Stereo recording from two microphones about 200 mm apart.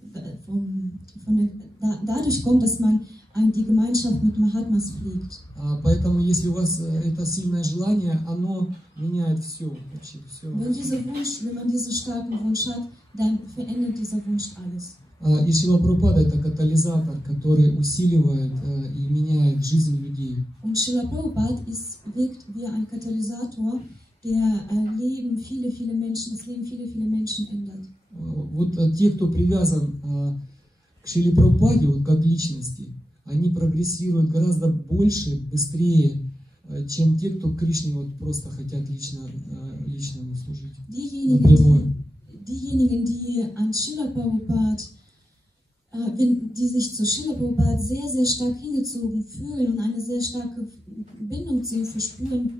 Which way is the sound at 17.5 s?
15° right (ahead or behind).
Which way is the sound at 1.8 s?
15° right (ahead or behind).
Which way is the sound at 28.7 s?
15° right (ahead or behind).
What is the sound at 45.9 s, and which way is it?
Speech, 15° right (ahead or behind).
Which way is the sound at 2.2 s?
15° right (ahead or behind).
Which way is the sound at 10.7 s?
15° right (ahead or behind).